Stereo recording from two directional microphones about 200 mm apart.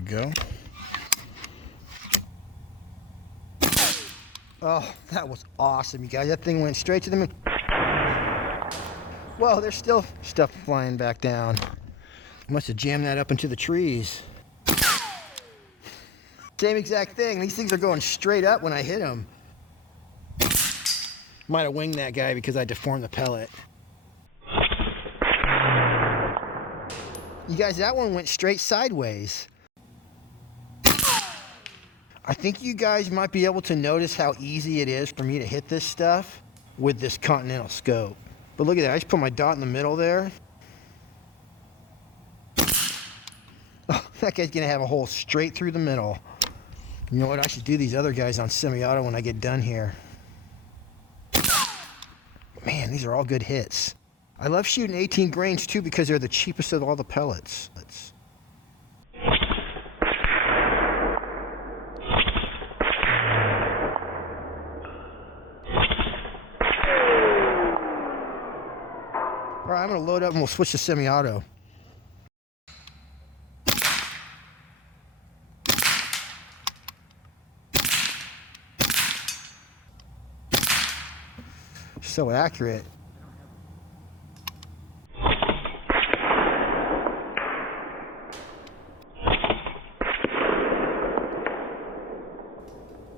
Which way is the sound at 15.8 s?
55° left (ahead or behind).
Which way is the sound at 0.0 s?
50° left (ahead or behind).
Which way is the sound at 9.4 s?
55° left (ahead or behind).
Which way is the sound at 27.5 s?
55° left (ahead or behind).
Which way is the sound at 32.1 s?
50° left (ahead or behind).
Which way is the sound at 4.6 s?
55° left (ahead or behind).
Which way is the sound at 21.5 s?
35° left (ahead or behind).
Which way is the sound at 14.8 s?
Centre (ahead or behind).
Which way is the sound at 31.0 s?
5° left (ahead or behind).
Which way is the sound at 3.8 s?
Centre (ahead or behind).